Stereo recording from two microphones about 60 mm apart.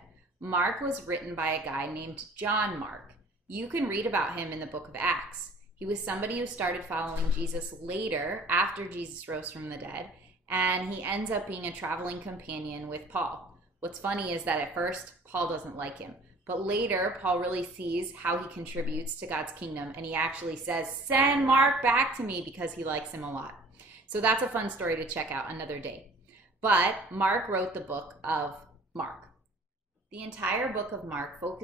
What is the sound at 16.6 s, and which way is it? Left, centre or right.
Speech, right.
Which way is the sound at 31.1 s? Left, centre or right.
Right.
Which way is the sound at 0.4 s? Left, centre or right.
Right.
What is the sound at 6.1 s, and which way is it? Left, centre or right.
A woman's voice, right.